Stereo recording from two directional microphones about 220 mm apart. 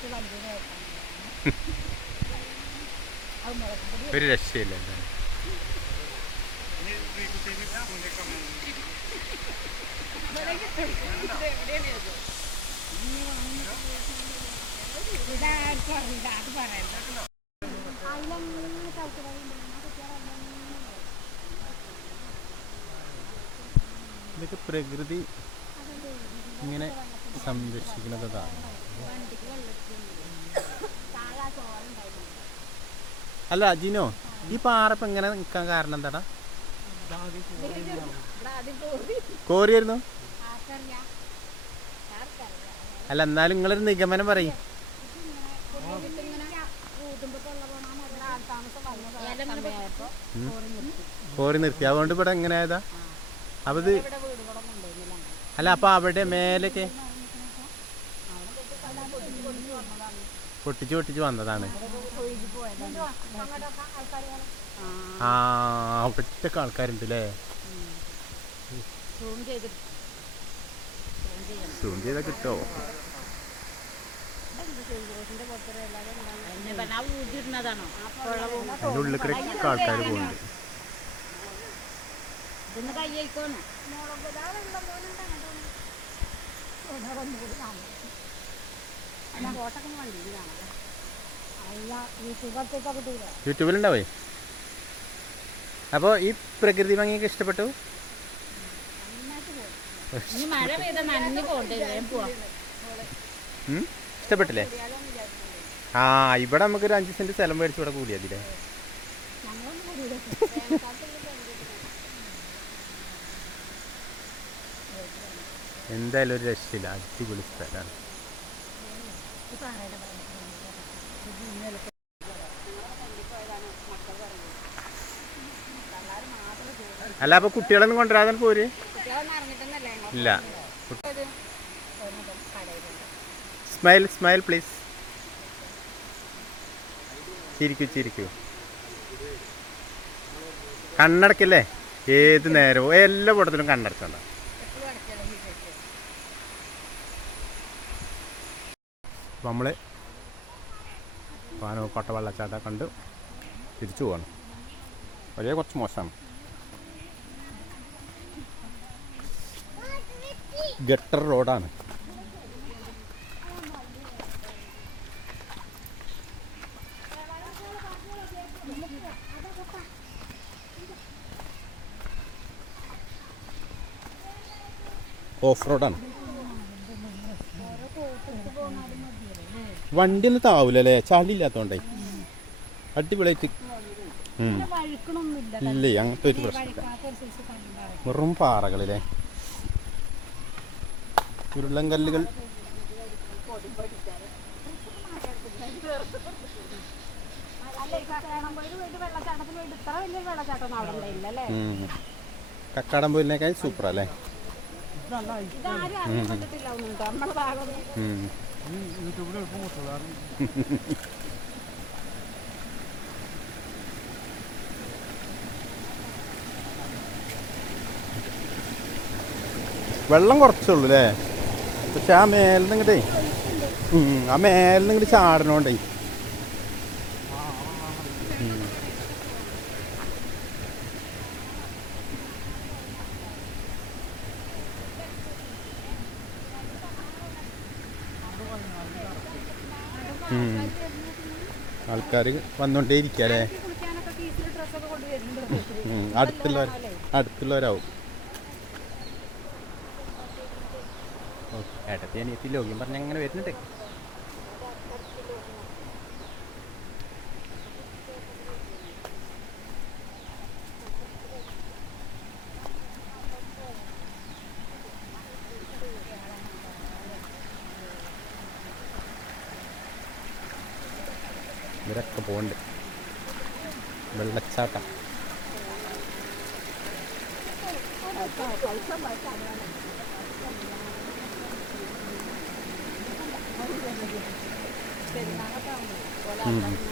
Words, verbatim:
ഒരു രക്ഷയില്ല. ഇതൊക്കെ പ്രകൃതി ഇങ്ങനെ സംരക്ഷിക്കുന്നതാണ്. അല്ല ജിനോ, ഈ പാറപ്പ് എങ്ങനെ നിൽക്കാൻ കാരണം എന്താടാ? കോരിയായിരുന്നു? അല്ല എന്നാലും നിങ്ങളൊരു നിഗമനം പറയും. കോരി നിർത്തി, അതുകൊണ്ട് ഇവിടെ എങ്ങനെ ആയതാ? അപ്പൊ ഇത് അല്ല, അപ്പൊ അവിടെ മേലൊക്കെ പൊട്ടിച്ച് പൊട്ടിച്ച് വന്നതാണ്. ആ ഒറ്റക്ക് ആൾക്കാരുണ്ട് അല്ലേ? സൂം ചെയ്താ കിട്ടോ? അതിൻ്റെ ഉള്ളിൽ കൂടെ ആൾക്കാർ പോകുന്നുണ്ട്. യൂട്യൂബിലുണ്ടാവേ. അപ്പോൾ ഈ പ്രകൃതി ഭംഗിയൊക്കെ ഇഷ്ടപ്പെട്ടു? ഇഷ്ടപ്പെട്ടില്ലേ? ആ ഇവിടെ നമുക്കൊരു അഞ്ച് സെന്റ് സ്ഥലം മേടിച്ച് ഇവിടെ കൂടിയതില്ലേ? എന്തായാലും ഒരു രക്ഷയില്ല, അടിപൊളി സ്ഥലമാണ്. അല്ല അപ്പൊ കുട്ടികളൊന്നും കൊണ്ടുവരാതെ പോര്? ഇല്ല. Smile smile please. ചിരിക്കൂ ചിരിക്കൂ. കണ്ണടക്കല്ലേ ഏത് നേരവും, എല്ലാ കൂട്ടത്തിലും കണ്ണടച്ചോണ്ട. നമ്മൾ പാനൂർക്കോട്ട വെള്ളച്ചാട്ടം കണ്ട് തിരിച്ചു പോകണം. വളരെ കുറച്ച് മോശമാണ്. ഗട്ടർ റോഡാണ്. ഓഫ് റോഡാണ്. വണ്ടി ഒന്നും താവൂലല്ലേ, ചളിയില്ലാത്തോണ്ടേ അടിപൊളിയായിട്ട്. ഇല്ലേ അങ്ങനത്തെ ഒരു പ്രശ്നമില്ല. വെറും പാറകളില്ലേ, ഉരുളൻകല്ലുകൾ. കക്കാടംപൊയിലിനേക്കാൾ സൂപ്പറല്ലേ? വെള്ളം കുറച്ചുള്ളൂ അല്ലേ? പക്ഷെ ആ മേലിന്ന് ഇങ്ങോട്ടേ ആ മേലിന്ന് ഇങ്ങോട്ട് ചാടണോണ്ടേ ആൾക്കാർ വന്നോണ്ടേ ഇരിക്കല്ലേ? അടുത്തുള്ളവർ അടുത്തുള്ളവരാവും. ഏട്ടത്തി അനിയത്തി ലോഗ്യം പറഞ്ഞ അങ്ങനെ വരുന്നുണ്ട്. ഇവരൊക്കെ പോകുന്നുണ്ട്. വെള്ളച്ചാട്ടം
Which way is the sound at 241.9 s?
20° right (ahead or behind).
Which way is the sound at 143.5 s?
10° right (ahead or behind).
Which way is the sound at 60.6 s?
10° right (ahead or behind).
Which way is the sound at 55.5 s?
10° right (ahead or behind).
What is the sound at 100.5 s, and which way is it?
Speech, 25° right (ahead or behind).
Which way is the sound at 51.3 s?
10° right (ahead or behind).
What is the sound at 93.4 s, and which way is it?
Speech, 10° right (ahead or behind).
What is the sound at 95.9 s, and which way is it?
Speech, 10° right (ahead or behind).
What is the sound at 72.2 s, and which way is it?
Speech, centre (ahead or behind).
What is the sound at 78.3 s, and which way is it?
Speech, 5° left (ahead or behind).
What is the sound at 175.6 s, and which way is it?
Speech, 20° right (ahead or behind).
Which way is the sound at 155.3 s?
5° right (ahead or behind).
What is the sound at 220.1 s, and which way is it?
Speech, 10° right (ahead or behind).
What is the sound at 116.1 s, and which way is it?
Speech, 10° right (ahead or behind).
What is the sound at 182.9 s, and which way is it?
Speech, 20° right (ahead or behind).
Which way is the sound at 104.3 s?
10° right (ahead or behind).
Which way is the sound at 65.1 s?
10° right (ahead or behind).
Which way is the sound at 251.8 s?
10° right (ahead or behind).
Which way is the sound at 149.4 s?
10° right (ahead or behind).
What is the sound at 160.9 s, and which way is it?
Speech, 15° right (ahead or behind).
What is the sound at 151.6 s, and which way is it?
Speech, 10° right (ahead or behind).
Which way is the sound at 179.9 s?
20° right (ahead or behind).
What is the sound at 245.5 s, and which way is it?
Speech, 20° right (ahead or behind).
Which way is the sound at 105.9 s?
10° right (ahead or behind).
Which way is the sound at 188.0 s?
20° right (ahead or behind).